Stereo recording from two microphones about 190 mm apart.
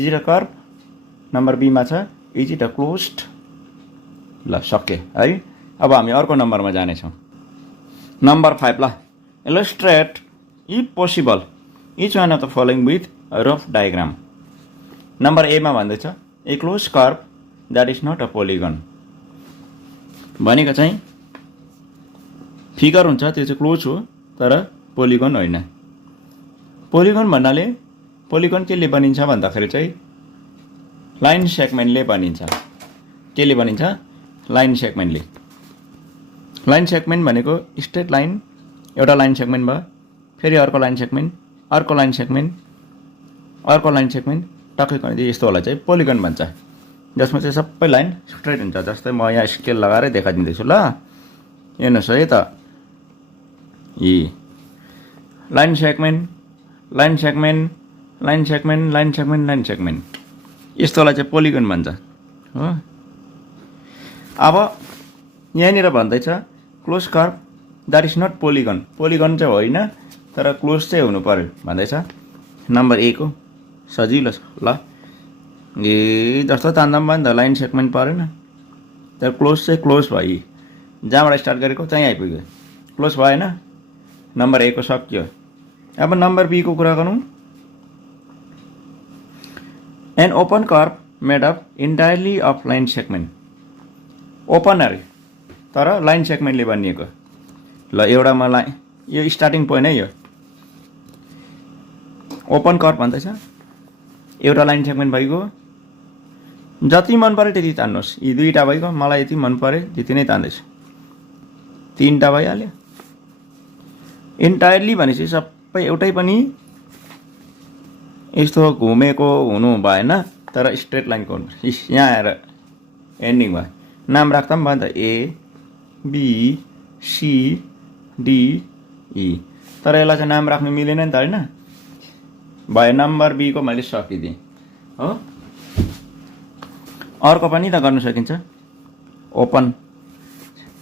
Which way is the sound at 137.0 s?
15° left (ahead or behind).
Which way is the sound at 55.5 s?
10° left (ahead or behind).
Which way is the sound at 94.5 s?
15° left (ahead or behind).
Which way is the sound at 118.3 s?
15° left (ahead or behind).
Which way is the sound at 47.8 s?
25° left (ahead or behind).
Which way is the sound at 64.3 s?
15° left (ahead or behind).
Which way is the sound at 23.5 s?
25° left (ahead or behind).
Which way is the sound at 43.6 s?
25° left (ahead or behind).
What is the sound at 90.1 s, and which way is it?
Speech, 10° left (ahead or behind).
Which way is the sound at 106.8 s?
15° left (ahead or behind).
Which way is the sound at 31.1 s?
30° left (ahead or behind).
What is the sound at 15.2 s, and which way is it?
Speech, 15° left (ahead or behind).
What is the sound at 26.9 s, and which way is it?
Speech, 20° left (ahead or behind).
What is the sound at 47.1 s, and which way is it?
Speech, 15° left (ahead or behind).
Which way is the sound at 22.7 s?
25° left (ahead or behind).